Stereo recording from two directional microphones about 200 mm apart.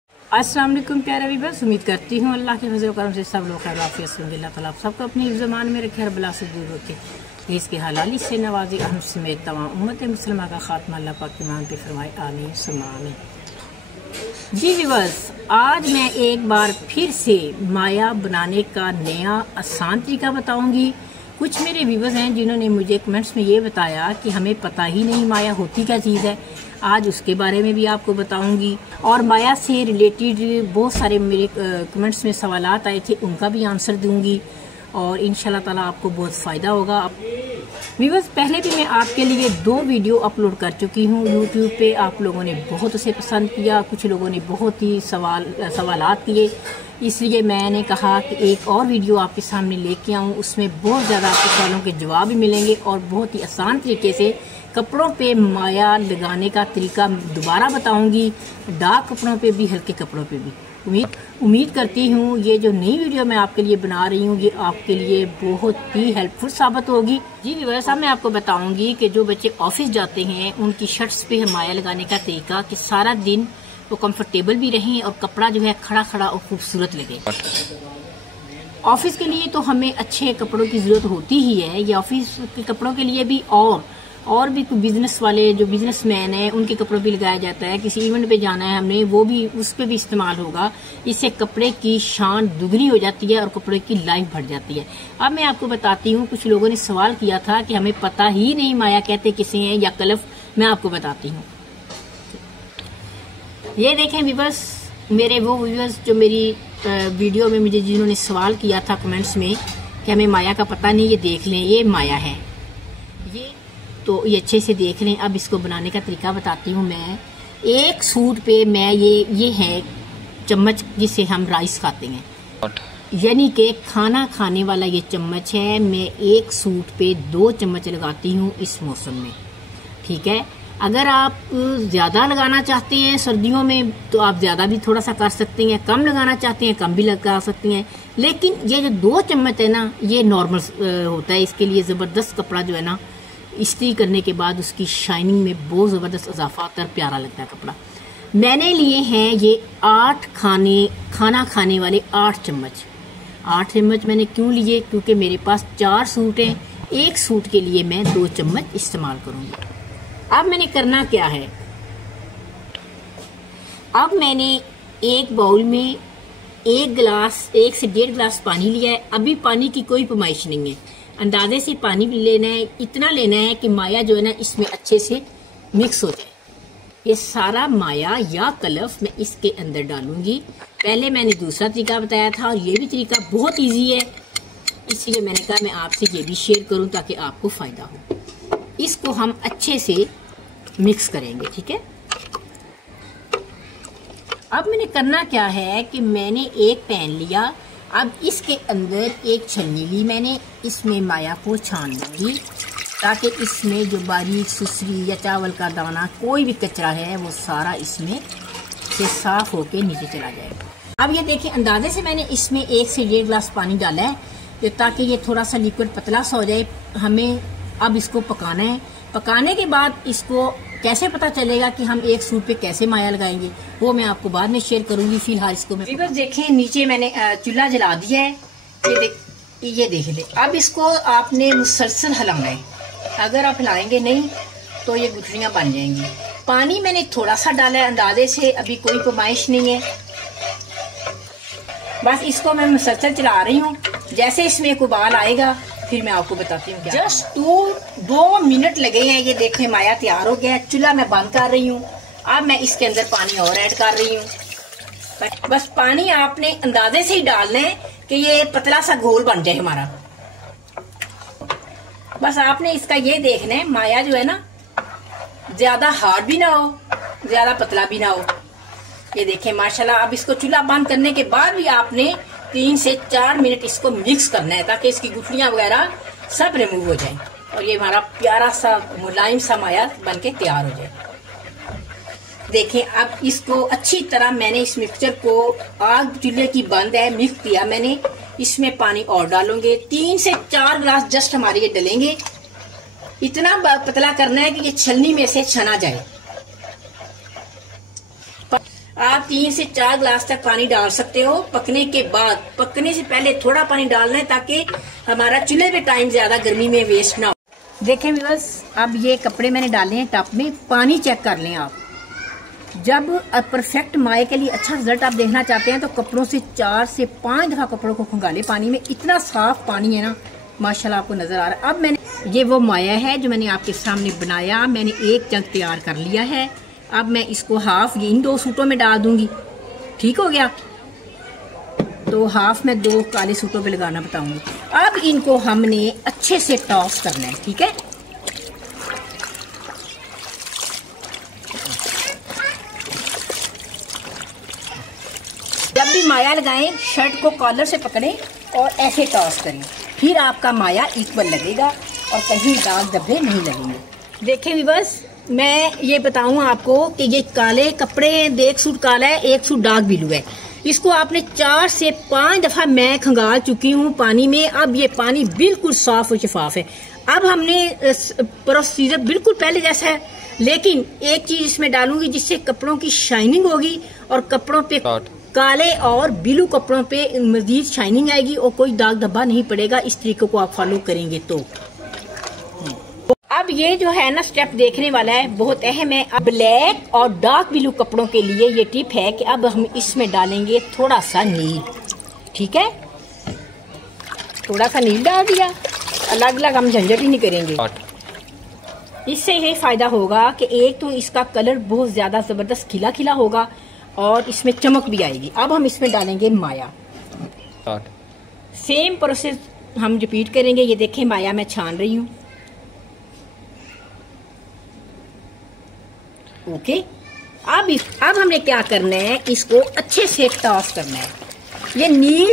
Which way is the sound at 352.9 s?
15° left (ahead or behind).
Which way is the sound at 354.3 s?
5° left (ahead or behind).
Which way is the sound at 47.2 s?
10° left (ahead or behind).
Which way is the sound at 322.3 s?
Centre (ahead or behind).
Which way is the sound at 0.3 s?
10° left (ahead or behind).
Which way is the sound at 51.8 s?
10° left (ahead or behind).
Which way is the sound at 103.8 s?
10° left (ahead or behind).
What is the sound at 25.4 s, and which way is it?
Speech, 10° left (ahead or behind).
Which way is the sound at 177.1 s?
15° left (ahead or behind).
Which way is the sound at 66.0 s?
10° left (ahead or behind).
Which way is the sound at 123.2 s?
10° left (ahead or behind).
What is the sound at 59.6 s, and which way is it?
A woman's voice, 10° left (ahead or behind).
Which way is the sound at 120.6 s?
10° left (ahead or behind).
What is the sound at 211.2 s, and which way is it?
A woman's voice, 20° left (ahead or behind).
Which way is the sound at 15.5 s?
10° left (ahead or behind).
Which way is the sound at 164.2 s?
25° left (ahead or behind).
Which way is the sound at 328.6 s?
Centre (ahead or behind).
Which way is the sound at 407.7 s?
5° left (ahead or behind).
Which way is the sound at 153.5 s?
10° left (ahead or behind).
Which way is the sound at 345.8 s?
10° left (ahead or behind).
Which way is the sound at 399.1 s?
10° left (ahead or behind).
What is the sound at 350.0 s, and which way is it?
A woman's voice, 15° left (ahead or behind).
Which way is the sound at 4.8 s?
10° left (ahead or behind).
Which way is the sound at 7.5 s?
10° left (ahead or behind).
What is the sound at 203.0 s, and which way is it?
A woman's voice, 15° left (ahead or behind).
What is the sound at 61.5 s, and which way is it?
A woman's voice, 10° left (ahead or behind).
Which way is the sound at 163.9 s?
20° left (ahead or behind).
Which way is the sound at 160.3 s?
20° left (ahead or behind).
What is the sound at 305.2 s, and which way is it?
A woman's voice, 45° right (ahead or behind).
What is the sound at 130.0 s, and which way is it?
A woman's voice, 10° left (ahead or behind).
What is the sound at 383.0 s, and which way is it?
A woman's voice, 5° left (ahead or behind).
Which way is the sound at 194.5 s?
15° left (ahead or behind).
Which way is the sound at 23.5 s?
10° left (ahead or behind).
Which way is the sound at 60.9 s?
Centre (ahead or behind).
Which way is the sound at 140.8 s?
10° left (ahead or behind).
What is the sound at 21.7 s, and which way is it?
A woman's voice, 10° left (ahead or behind).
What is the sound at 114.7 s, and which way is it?
Speech, 10° left (ahead or behind).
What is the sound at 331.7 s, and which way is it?
A woman's voice, 20° left (ahead or behind).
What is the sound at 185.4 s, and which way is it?
A woman's voice, 25° left (ahead or behind).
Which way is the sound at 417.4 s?
5° left (ahead or behind).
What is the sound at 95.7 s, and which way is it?
Speech, 10° left (ahead or behind).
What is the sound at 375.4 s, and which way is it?
A woman's voice, 10° left (ahead or behind).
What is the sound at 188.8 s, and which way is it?
A woman's voice, 10° left (ahead or behind).